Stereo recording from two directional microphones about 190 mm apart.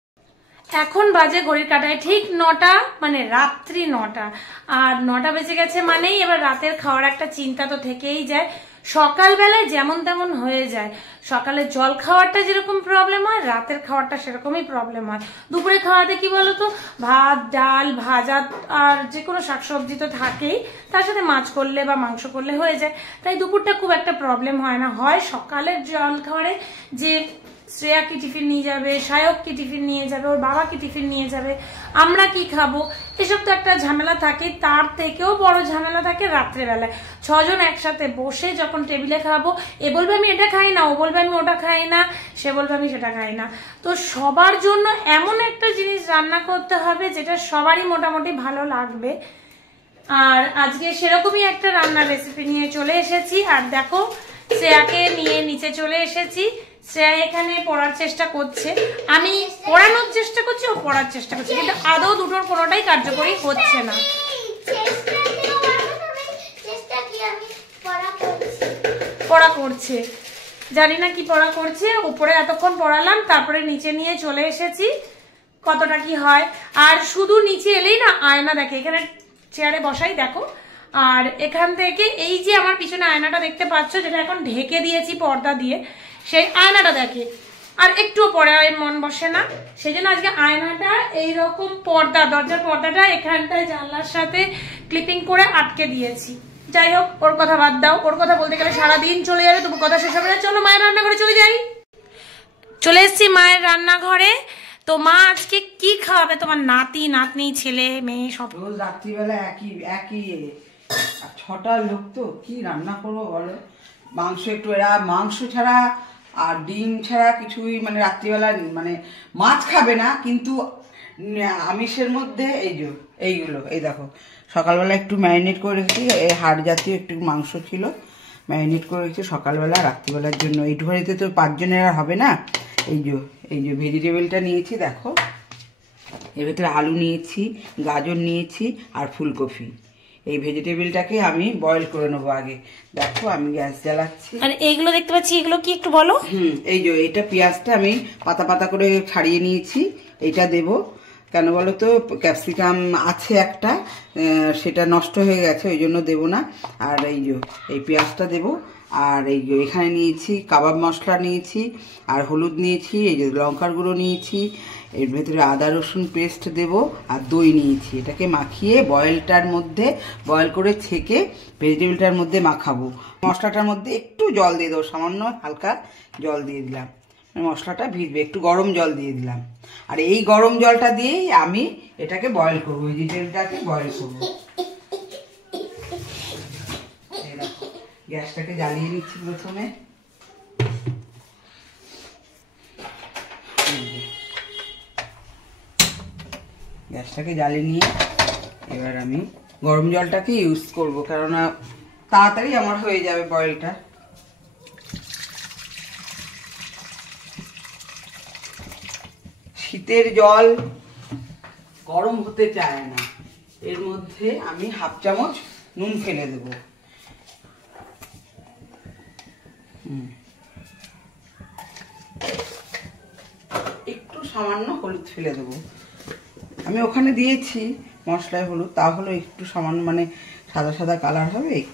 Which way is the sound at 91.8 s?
5° right (ahead or behind).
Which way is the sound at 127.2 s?
20° left (ahead or behind).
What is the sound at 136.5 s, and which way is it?
Speech, 5° right (ahead or behind).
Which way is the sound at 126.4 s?
Centre (ahead or behind).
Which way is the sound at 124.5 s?
5° right (ahead or behind).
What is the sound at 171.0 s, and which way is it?
Speech, 25° left (ahead or behind).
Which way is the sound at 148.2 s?
25° left (ahead or behind).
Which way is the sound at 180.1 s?
10° left (ahead or behind).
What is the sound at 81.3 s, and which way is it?
A woman's voice, 5° right (ahead or behind).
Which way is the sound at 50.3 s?
15° right (ahead or behind).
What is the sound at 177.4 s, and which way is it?
Speech, 5° left (ahead or behind).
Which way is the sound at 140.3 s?
5° right (ahead or behind).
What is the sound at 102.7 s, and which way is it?
A woman's voice, centre (ahead or behind).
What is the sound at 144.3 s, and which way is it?
A woman's voice, 5° left (ahead or behind).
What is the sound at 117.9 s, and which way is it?
Speech, 25° right (ahead or behind).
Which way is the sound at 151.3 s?
25° left (ahead or behind).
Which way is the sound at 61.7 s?
5° right (ahead or behind).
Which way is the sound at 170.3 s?
10° left (ahead or behind).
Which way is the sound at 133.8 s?
25° left (ahead or behind).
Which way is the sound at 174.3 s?
Centre (ahead or behind).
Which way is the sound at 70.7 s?
10° right (ahead or behind).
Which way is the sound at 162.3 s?
20° left (ahead or behind).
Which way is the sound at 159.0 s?
25° left (ahead or behind).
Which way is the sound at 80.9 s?
15° left (ahead or behind).